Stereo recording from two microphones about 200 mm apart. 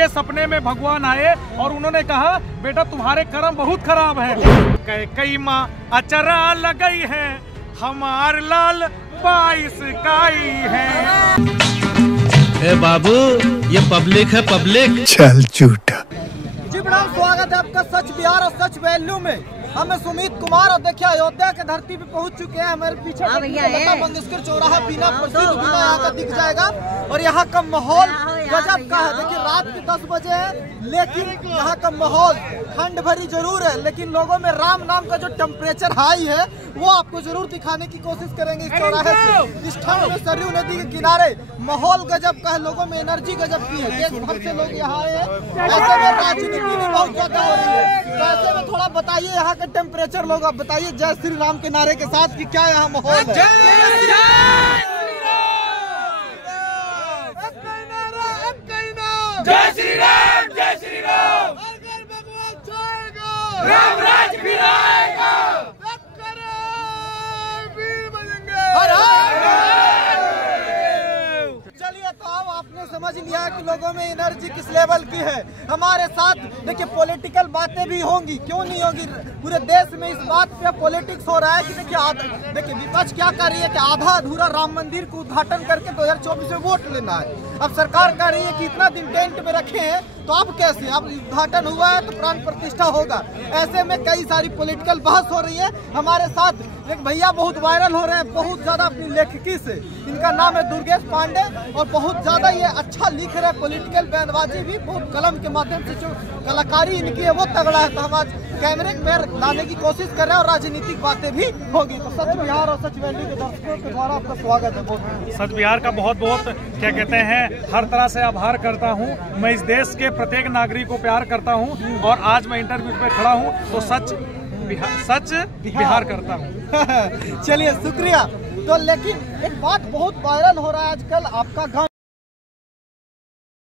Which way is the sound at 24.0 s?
30° right (ahead or behind).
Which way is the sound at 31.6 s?
15° right (ahead or behind).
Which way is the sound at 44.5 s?
20° right (ahead or behind).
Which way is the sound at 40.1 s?
20° right (ahead or behind).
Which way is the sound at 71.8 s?
25° right (ahead or behind).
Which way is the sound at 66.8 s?
5° right (ahead or behind).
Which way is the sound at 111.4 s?
15° right (ahead or behind).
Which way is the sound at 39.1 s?
40° right (ahead or behind).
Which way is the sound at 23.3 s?
50° right (ahead or behind).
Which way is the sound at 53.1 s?
60° left (ahead or behind).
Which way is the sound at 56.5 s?
20° right (ahead or behind).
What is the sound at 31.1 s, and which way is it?
Speech, 40° right (ahead or behind).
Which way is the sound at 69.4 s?
45° left (ahead or behind).